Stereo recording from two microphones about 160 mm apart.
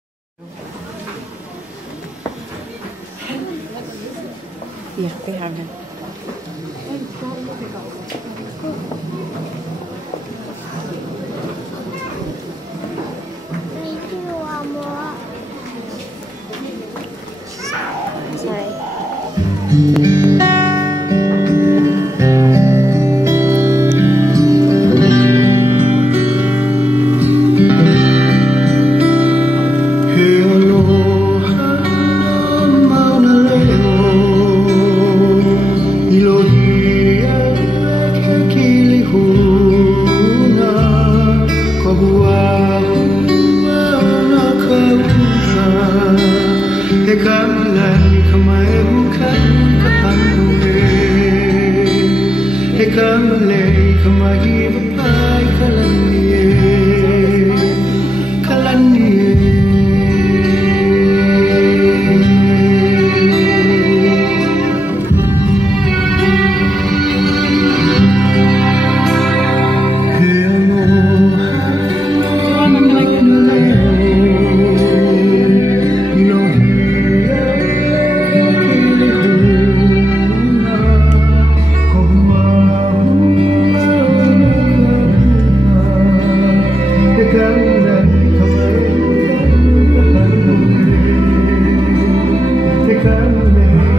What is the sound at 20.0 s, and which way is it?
Music, 20° right (ahead or behind).